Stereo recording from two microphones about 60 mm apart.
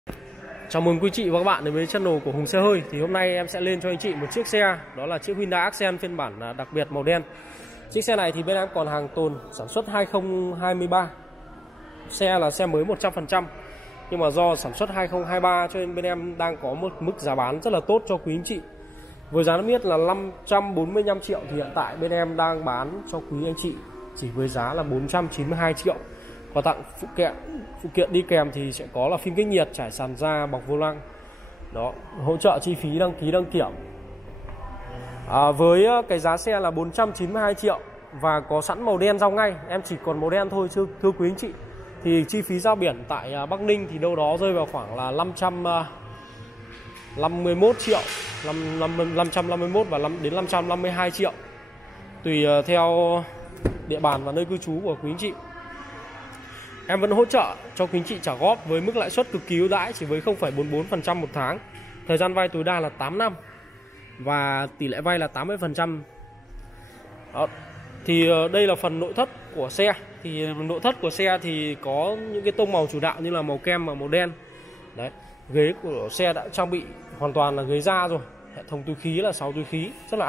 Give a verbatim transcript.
Chào mừng quý chị và các bạn đến với channel của Hùng Xe Hơi. Thì hôm nay em sẽ lên cho anh chị một chiếc xe, đó là chiếc Hyundai Accent phiên bản đặc biệt màu đen. Chiếc xe này thì bên em còn hàng tồn sản xuất hai không hai ba. Xe là xe mới một trăm phần trăm. Nhưng mà do sản xuất hai không hai ba cho nên bên em đang có một mức giá bán rất là tốt cho quý anh chị. Với giá nó biết là năm trăm bốn mươi lăm triệu thì hiện tại bên em đang bán cho quý anh chị chỉ với giá là bốn trăm chín mươi hai triệu. Có tặng phụ kiện, phụ kiện đi kèm thì sẽ có là phim cách nhiệt, trải sàn da, bọc vô lăng. Đó, hỗ trợ chi phí đăng ký đăng kiểm. À, với cái giá xe là bốn trăm chín mươi hai triệu và có sẵn màu đen giao ngay, em chỉ còn màu đen thôi thưa, thưa quý anh chị. Thì chi phí giao biển tại Bắc Ninh thì đâu đó rơi vào khoảng là năm trăm năm mươi mốt triệu, năm trăm năm mươi mốt và đến năm trăm năm mươi hai triệu. Tùy theo địa bàn và nơi cư trú của quý anh chị. Em vẫn hỗ trợ cho quý anh chị trả góp với mức lãi suất cực kỳ ưu đãi chỉ với không phẩy bốn mươi bốn phần trăm một tháng. Thời gian vay tối đa là tám năm và tỷ lệ vay là tám mươi phần trăm. Đó. Thì đây là phần nội thất của xe. Thì nội thất của xe thì có những cái tông màu chủ đạo như là màu kem và màu đen. Đấy, ghế của xe đã trang bị hoàn toàn là ghế da rồi. Hệ thống túi khí là sáu túi khí rất là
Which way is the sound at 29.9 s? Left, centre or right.
Left.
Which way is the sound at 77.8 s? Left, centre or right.
Left.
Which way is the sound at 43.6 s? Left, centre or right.
Centre.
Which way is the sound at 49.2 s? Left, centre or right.
Left.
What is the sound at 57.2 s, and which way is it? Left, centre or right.
Speech, left.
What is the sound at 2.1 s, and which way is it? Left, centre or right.
Speech, left.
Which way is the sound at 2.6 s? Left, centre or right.
Left.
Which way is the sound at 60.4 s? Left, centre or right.
Left.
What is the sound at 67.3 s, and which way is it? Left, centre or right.
A man's voice, left.